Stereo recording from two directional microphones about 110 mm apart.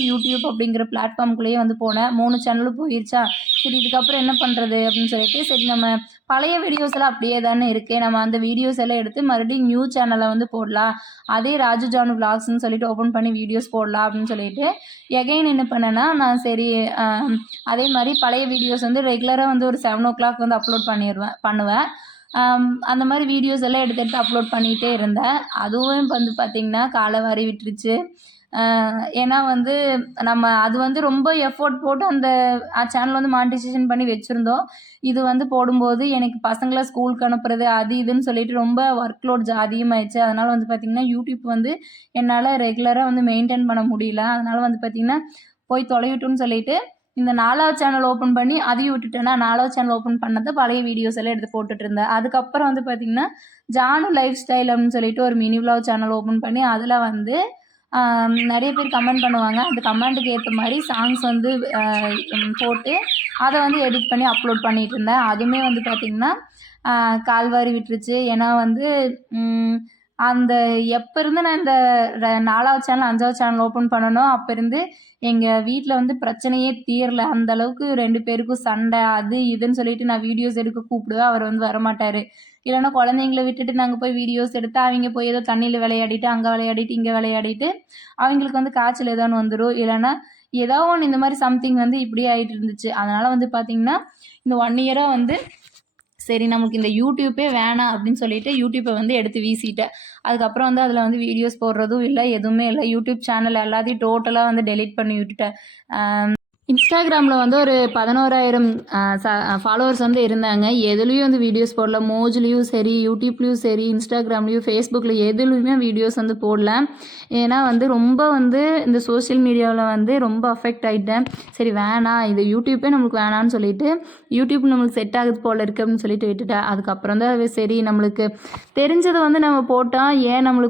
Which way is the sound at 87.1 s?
35° right (ahead or behind).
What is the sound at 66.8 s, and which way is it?
A woman's voice, 35° right (ahead or behind).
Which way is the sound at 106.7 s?
65° right (ahead or behind).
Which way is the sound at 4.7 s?
40° right (ahead or behind).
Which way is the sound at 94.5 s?
55° right (ahead or behind).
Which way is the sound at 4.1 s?
25° right (ahead or behind).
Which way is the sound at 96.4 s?
90° right.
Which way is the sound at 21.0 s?
40° right (ahead or behind).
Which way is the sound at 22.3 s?
45° right (ahead or behind).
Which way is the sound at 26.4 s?
40° right (ahead or behind).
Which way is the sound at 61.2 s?
35° right (ahead or behind).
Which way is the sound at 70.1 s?
35° right (ahead or behind).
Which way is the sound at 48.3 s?
30° right (ahead or behind).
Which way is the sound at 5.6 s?
25° right (ahead or behind).